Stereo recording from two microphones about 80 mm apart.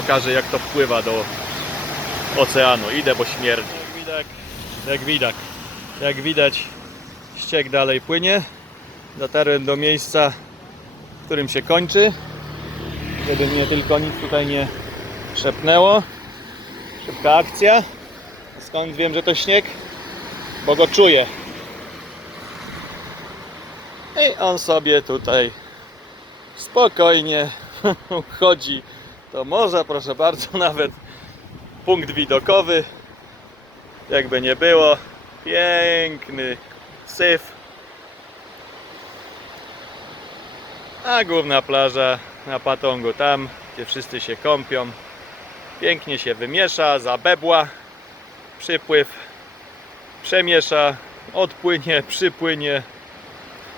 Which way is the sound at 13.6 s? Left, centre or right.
Right.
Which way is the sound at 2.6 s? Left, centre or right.
Centre.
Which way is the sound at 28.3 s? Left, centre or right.
Right.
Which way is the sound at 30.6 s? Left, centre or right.
Right.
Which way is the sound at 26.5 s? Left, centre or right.
Right.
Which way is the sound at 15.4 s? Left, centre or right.
Right.